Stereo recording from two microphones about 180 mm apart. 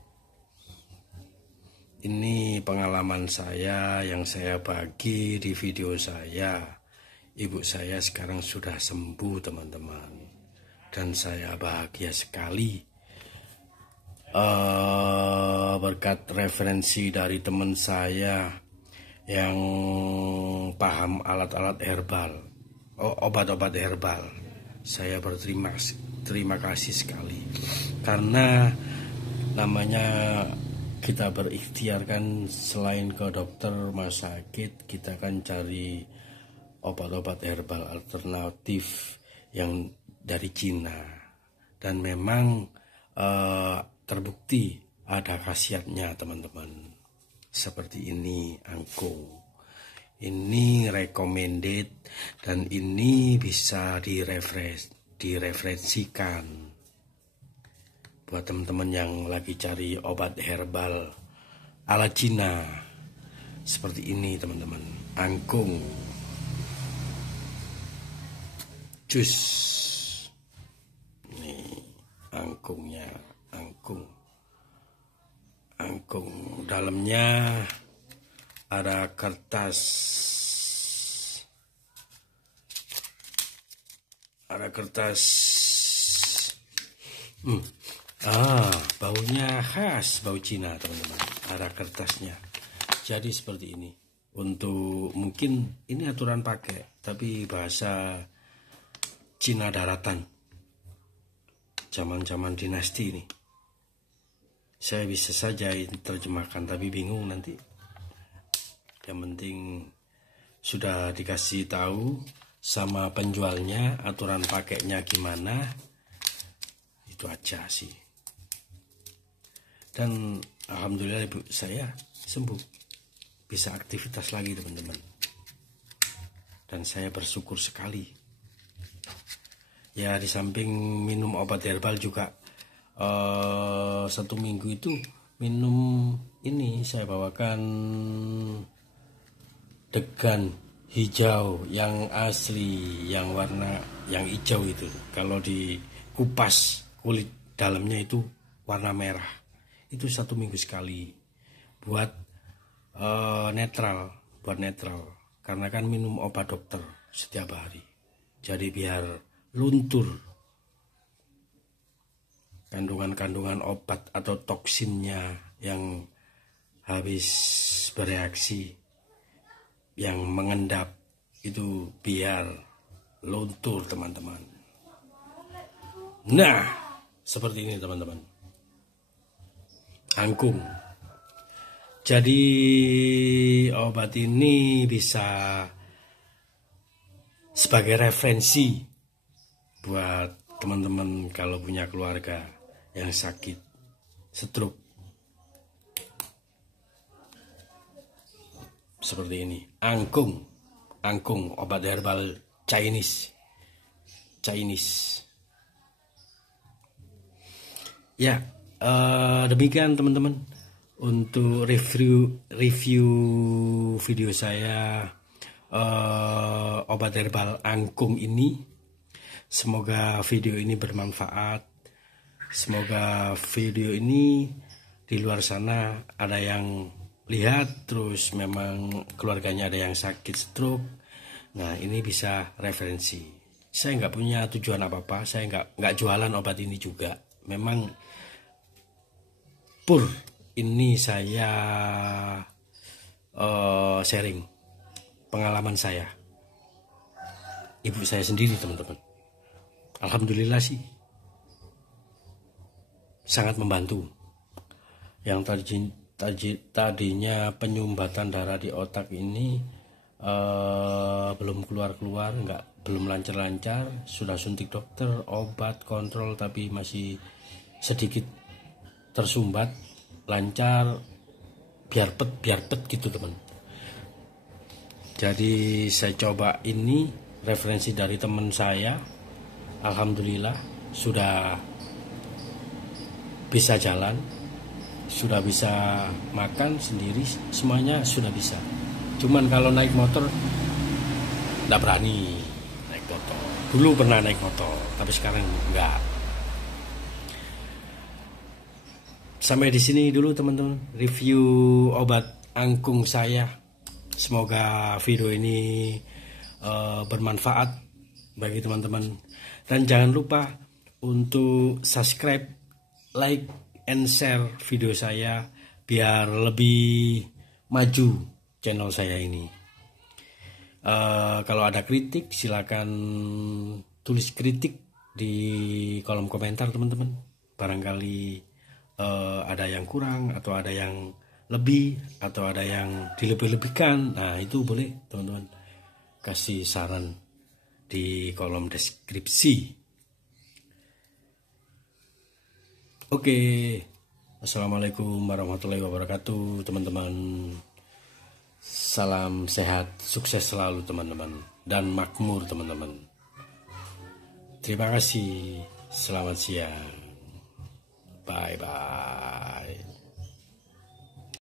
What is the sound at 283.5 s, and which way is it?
A man's voice, 40° left (ahead or behind).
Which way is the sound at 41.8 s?
60° left (ahead or behind).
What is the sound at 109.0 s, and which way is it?
Speech, 40° left (ahead or behind).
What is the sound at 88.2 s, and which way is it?
Speech, 40° left (ahead or behind).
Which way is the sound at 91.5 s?
45° left (ahead or behind).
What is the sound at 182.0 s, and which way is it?
Mantra, 45° left (ahead or behind).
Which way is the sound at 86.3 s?
55° left (ahead or behind).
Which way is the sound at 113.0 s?
35° left (ahead or behind).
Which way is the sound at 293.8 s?
45° left (ahead or behind).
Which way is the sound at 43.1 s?
45° left (ahead or behind).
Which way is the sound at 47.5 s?
50° left (ahead or behind).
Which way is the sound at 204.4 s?
35° left (ahead or behind).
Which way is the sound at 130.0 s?
45° left (ahead or behind).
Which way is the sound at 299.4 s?
45° left (ahead or behind).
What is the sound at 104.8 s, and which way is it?
Speech, 40° left (ahead or behind).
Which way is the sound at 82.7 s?
10° left (ahead or behind).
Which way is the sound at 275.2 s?
60° left (ahead or behind).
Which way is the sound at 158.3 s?
45° left (ahead or behind).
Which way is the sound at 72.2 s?
35° left (ahead or behind).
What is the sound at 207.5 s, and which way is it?
Speech, 50° left (ahead or behind).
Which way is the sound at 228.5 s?
35° left (ahead or behind).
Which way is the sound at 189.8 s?
50° left (ahead or behind).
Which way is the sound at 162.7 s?
45° left (ahead or behind).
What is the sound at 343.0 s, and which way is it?
Speech, 40° left (ahead or behind).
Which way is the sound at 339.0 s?
45° left (ahead or behind).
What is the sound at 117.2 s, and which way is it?
Speech, 45° left (ahead or behind).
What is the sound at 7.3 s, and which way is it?
Speech, 55° left (ahead or behind).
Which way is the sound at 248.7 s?
30° left (ahead or behind).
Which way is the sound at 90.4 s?
45° left (ahead or behind).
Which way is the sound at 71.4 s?
40° left (ahead or behind).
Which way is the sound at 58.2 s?
55° left (ahead or behind).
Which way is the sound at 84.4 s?
50° left (ahead or behind).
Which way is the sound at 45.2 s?
40° left (ahead or behind).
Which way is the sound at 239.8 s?
50° left (ahead or behind).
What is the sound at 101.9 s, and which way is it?
Speech, 45° left (ahead or behind).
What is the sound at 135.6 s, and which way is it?
Speech, 30° left (ahead or behind).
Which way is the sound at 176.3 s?
40° left (ahead or behind).